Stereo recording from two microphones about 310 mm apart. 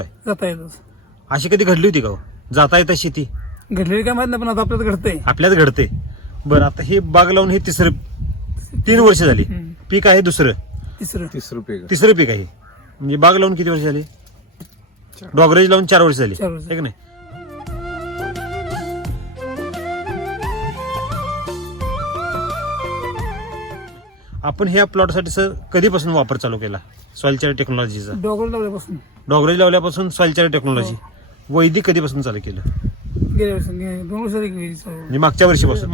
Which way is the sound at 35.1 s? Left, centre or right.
Centre.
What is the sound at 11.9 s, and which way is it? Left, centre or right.
A man's voice, centre.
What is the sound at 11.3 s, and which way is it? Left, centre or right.
Speech, centre.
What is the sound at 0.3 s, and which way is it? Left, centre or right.
A man's voice, centre.